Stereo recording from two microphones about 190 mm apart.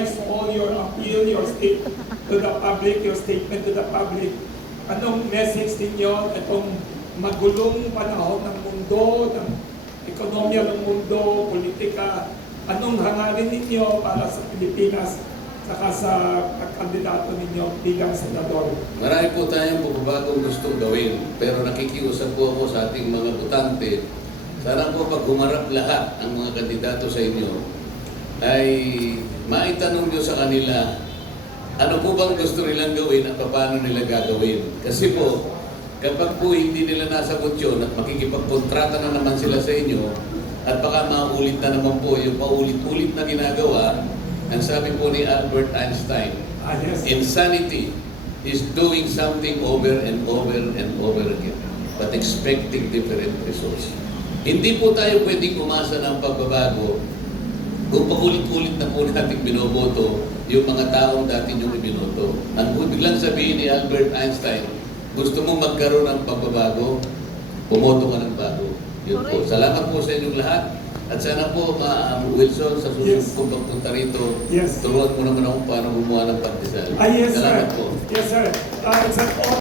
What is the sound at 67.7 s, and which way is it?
A man's voice, 55° left (ahead or behind).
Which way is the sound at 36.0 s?
55° left (ahead or behind).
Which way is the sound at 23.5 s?
60° left (ahead or behind).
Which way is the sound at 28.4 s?
55° left (ahead or behind).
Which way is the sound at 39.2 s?
60° left (ahead or behind).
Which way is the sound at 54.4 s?
60° left (ahead or behind).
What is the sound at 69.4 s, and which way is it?
A man's voice, 60° left (ahead or behind).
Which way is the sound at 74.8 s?
55° left (ahead or behind).